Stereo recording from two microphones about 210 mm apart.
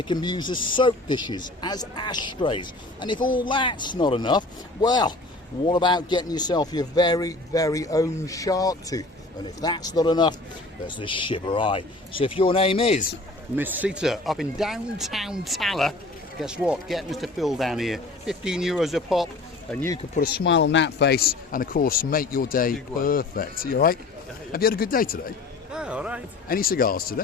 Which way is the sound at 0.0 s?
20° left (ahead or behind).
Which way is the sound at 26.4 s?
45° left (ahead or behind).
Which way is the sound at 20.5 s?
60° left (ahead or behind).